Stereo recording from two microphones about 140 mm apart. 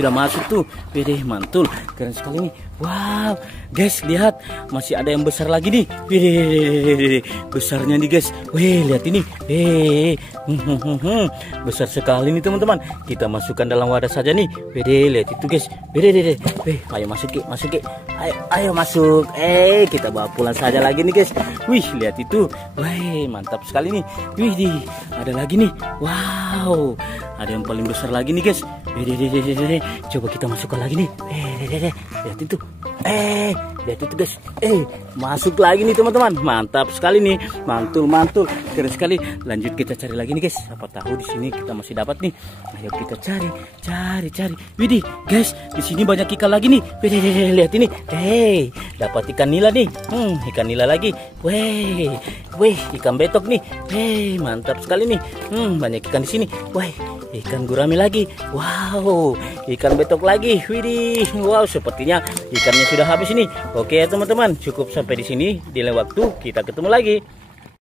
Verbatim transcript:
Udah masuk tuh, widih mantul, keren sekali nih. Wow, guys lihat masih ada yang besar lagi nih. Widih, besarnya nih guys. Wih lihat ini, eh, besar sekali nih teman-teman. Kita masukkan dalam wadah saja nih. Widih lihat itu guys. Widih, wih, ayo masuk ke, masuk ke, ayo, ayo masuk. Eh, kita bawa pulang saja lagi nih guys. Wih lihat itu, wih mantap sekali nih. Widih, ada lagi nih. Wow, ada yang paling besar lagi nih guys. Widih, coba kita masukkan lagi nih. Eh, lihat itu. Eh, lihat itu guys. Eh, masuk lagi nih teman-teman. Mantap sekali nih. Mantul, mantul. Keren sekali. Lanjut kita cari lagi nih guys. Siapa tahu di sini kita masih dapat nih. Ayo kita cari, cari, cari. Widih, guys, di sini banyak ikan lagi nih. Widih, lihat ini. Hey, dapat ikan nila nih. Hmm, ikan nila lagi. Weh, weh, ikan betok nih. Hey, mantap sekali nih. Hmm, banyak ikan di sini. Weh, ikan gurame lagi. Wow, ikan betok lagi. Widih, wow, sepertinya ikannya sudah habis ini. Oke ya teman-teman, cukup sampai di sini. Di lain waktu kita ketemu lagi.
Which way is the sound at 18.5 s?
25° right (ahead or behind).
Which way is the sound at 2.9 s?
10° right (ahead or behind).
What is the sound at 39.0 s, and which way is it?
Speech, 5° right (ahead or behind).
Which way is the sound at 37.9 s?
25° right (ahead or behind).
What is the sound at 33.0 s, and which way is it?
Speech, 20° right (ahead or behind).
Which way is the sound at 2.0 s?
25° right (ahead or behind).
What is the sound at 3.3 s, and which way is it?
Speech, centre (ahead or behind).